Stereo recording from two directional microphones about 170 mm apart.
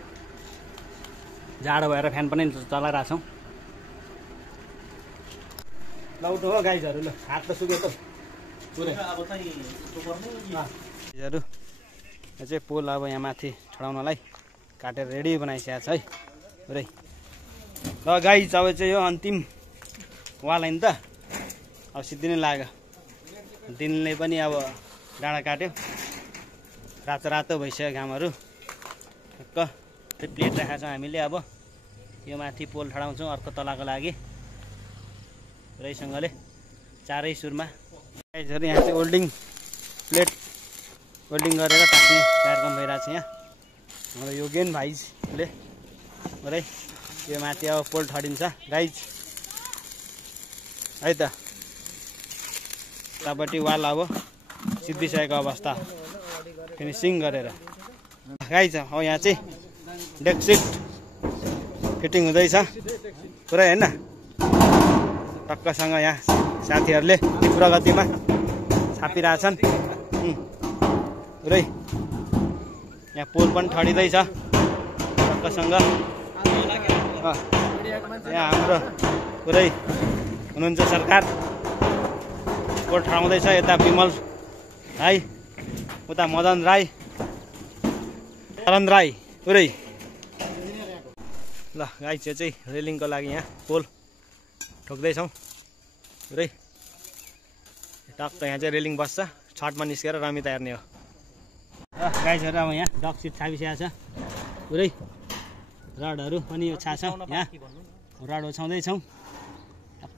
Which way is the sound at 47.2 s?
5° right (ahead or behind).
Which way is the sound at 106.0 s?
5° right (ahead or behind).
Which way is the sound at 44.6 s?
10° right (ahead or behind).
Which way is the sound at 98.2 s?
Centre (ahead or behind).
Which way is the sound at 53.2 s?
5° right (ahead or behind).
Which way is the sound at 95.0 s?
5° left (ahead or behind).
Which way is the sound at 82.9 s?
5° right (ahead or behind).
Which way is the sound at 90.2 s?
55° right (ahead or behind).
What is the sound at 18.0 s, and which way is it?
Speech, 5° right (ahead or behind).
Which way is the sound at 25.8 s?
60° right (ahead or behind).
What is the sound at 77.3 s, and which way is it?
Speech, 15° right (ahead or behind).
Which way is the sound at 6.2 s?
15° right (ahead or behind).